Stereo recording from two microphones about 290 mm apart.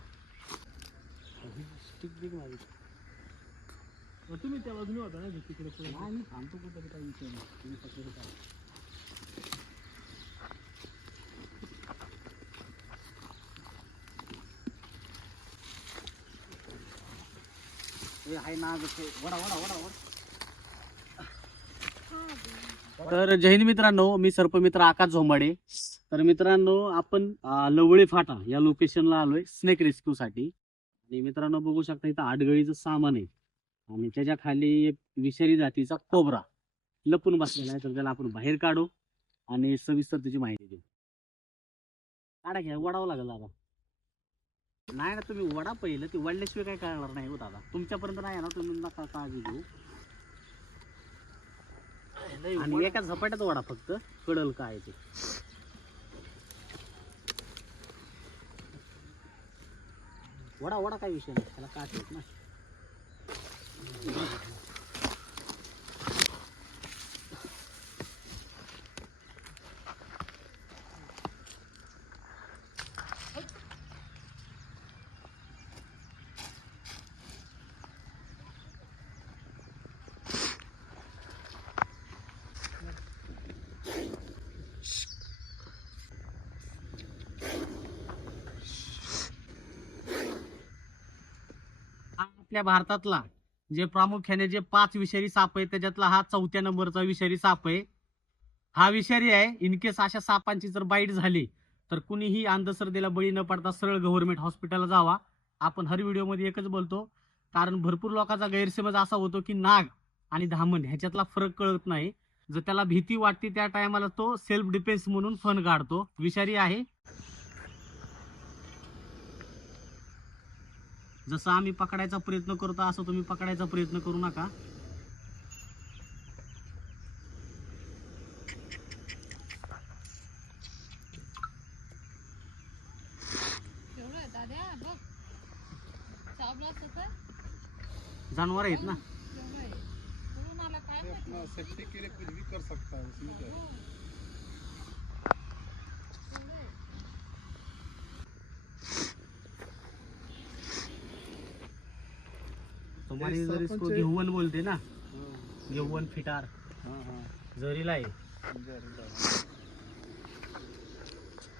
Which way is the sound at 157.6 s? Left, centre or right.
Centre.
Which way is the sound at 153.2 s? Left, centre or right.
Left.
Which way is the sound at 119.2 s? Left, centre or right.
Centre.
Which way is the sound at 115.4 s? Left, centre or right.
Centre.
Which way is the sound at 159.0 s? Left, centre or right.
Centre.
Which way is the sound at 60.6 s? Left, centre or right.
Centre.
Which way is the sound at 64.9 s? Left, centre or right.
Centre.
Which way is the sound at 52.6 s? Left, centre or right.
Centre.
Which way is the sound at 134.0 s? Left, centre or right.
Right.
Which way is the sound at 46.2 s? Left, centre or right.
Centre.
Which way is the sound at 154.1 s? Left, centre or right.
Centre.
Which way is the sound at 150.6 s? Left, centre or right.
Centre.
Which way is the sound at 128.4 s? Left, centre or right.
Left.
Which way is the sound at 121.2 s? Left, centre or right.
Centre.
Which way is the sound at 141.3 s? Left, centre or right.
Left.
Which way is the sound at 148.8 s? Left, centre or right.
Centre.